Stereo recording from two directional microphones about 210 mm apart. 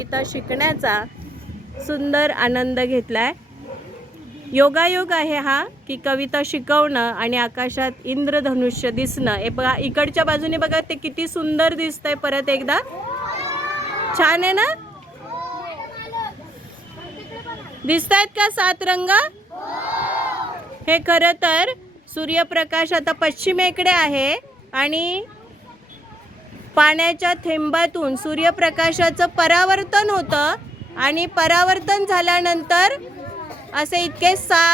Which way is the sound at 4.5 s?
10° right (ahead or behind).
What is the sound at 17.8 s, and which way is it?
Speech, 5° right (ahead or behind).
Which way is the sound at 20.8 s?
10° right (ahead or behind).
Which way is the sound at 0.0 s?
20° right (ahead or behind).